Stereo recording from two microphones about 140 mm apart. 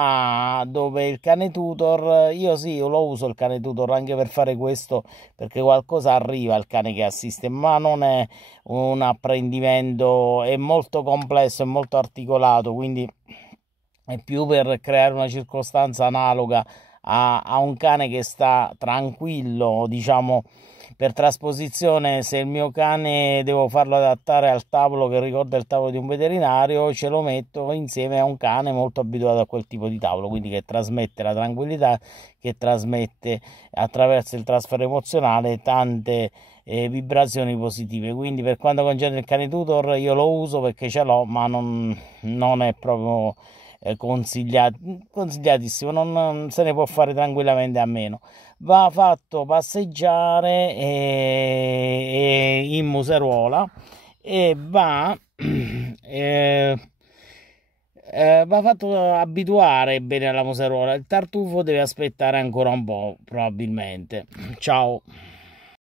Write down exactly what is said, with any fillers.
Ah, dove il cane tutor, io sì, io lo uso il cane tutor anche per fare questo, perché qualcosa arriva al cane che assiste, ma non è un apprendimento, è molto complesso, è molto articolato, quindi è più per creare una circostanza analoga a, a un cane che sta tranquillo, diciamo. Per trasposizione, se il mio cane devo farlo adattare al tavolo che ricorda il tavolo di un veterinario, ce lo metto insieme a un cane molto abituato a quel tipo di tavolo, quindi che trasmette la tranquillità, che trasmette attraverso il trasfero emozionale tante eh, vibrazioni positive. Quindi per quanto concerne il cane tutor, io lo uso perché ce l'ho, ma non, non è proprio eh, consigliato, consigliatissimo, non, non se ne può fare tranquillamente a meno. Va fatto passeggiare eh, in museruola e va, eh, eh, va fatto abituare bene alla museruola. Il tartufo deve aspettare ancora un po', probabilmente. Ciao.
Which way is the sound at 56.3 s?
10° left (ahead or behind).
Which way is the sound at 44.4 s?
15° left (ahead or behind).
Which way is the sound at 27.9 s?
15° left (ahead or behind).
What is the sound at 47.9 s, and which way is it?
Mantra, 15° left (ahead or behind).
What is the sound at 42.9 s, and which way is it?
Speech, 15° left (ahead or behind).